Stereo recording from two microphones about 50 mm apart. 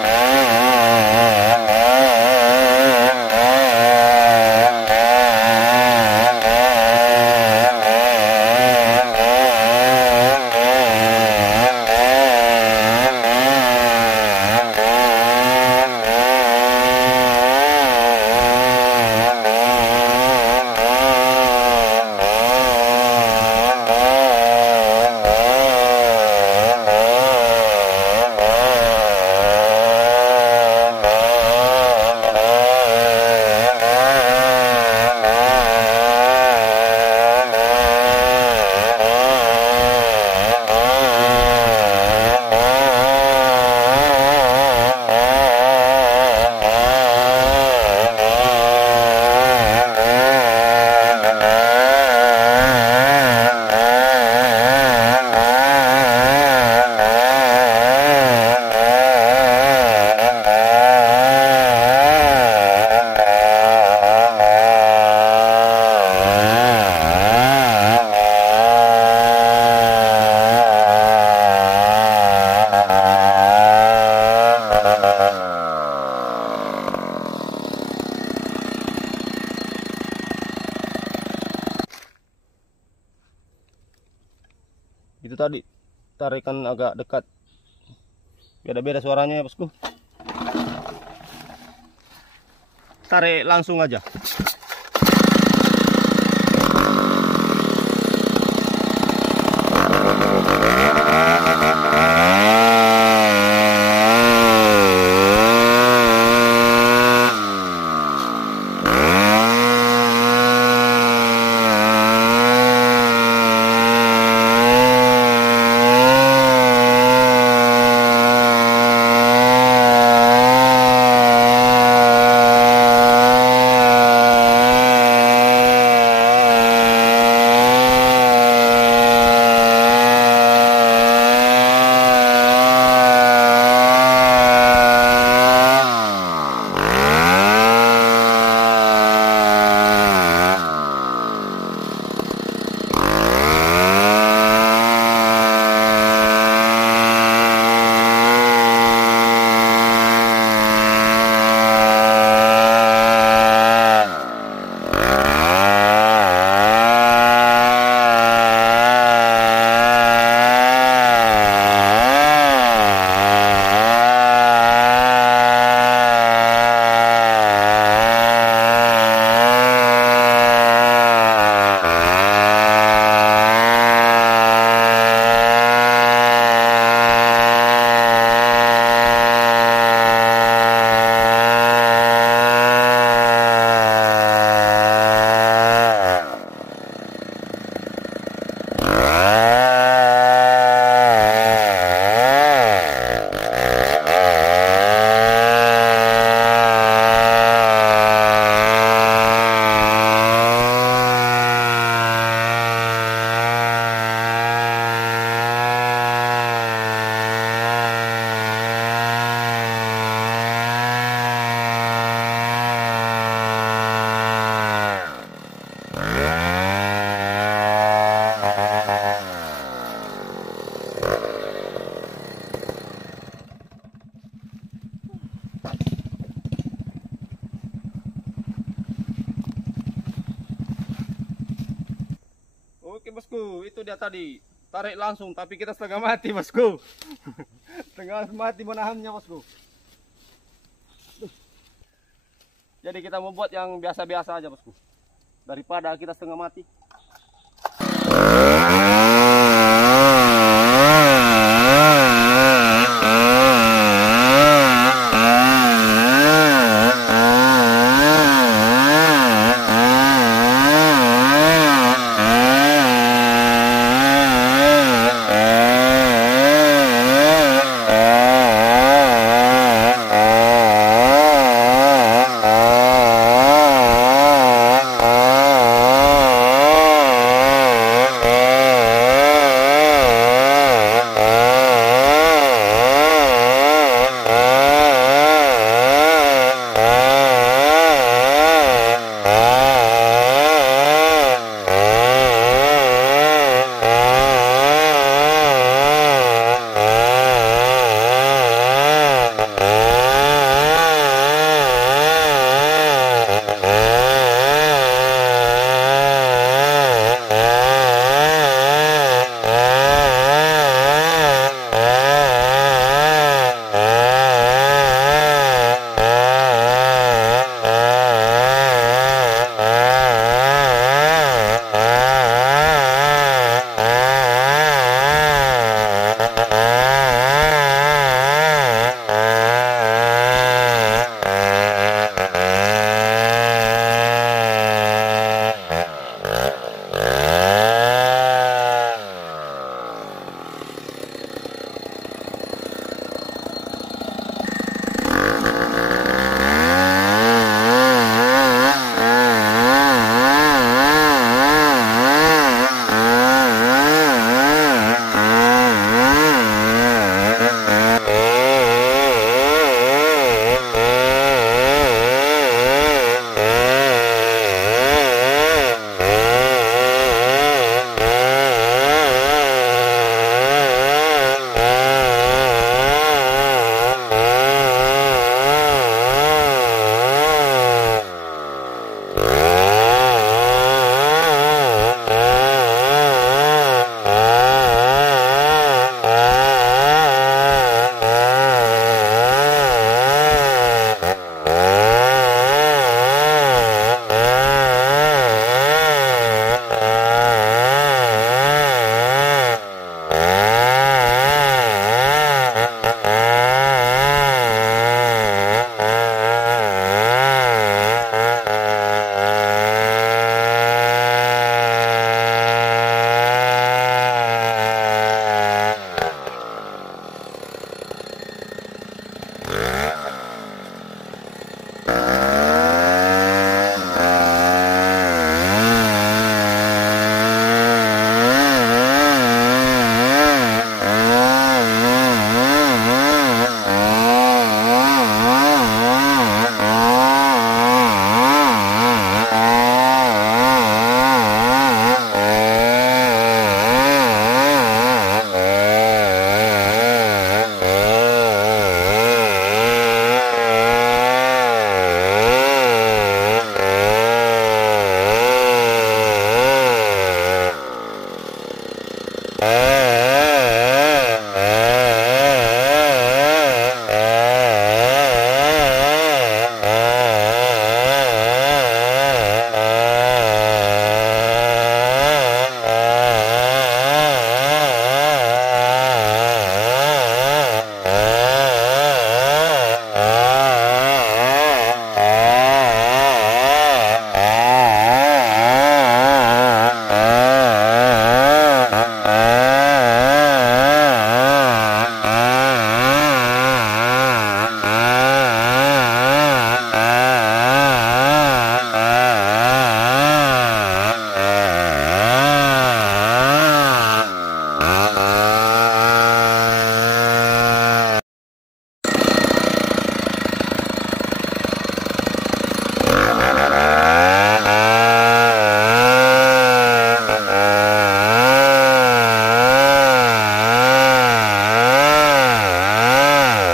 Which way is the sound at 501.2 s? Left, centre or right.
Centre.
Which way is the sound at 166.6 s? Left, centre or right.
Centre.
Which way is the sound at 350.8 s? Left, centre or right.
Right.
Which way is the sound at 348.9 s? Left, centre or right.
Right.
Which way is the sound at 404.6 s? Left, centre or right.
Left.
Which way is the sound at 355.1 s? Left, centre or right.
Right.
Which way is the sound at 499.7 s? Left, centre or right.
Centre.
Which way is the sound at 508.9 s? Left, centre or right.
Centre.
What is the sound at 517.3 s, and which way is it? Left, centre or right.
Chainsaw, right.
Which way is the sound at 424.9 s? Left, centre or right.
Right.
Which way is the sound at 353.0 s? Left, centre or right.
Right.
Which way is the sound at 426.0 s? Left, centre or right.
Right.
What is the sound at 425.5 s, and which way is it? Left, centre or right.
Chainsaw, right.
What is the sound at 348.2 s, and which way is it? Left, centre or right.
Chainsaw, right.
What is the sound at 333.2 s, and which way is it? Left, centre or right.
Chainsaw, centre.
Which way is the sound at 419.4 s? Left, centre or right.
Centre.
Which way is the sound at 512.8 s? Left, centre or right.
Centre.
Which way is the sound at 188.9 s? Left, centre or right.
Left.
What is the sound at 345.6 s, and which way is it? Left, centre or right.
Chainsaw, right.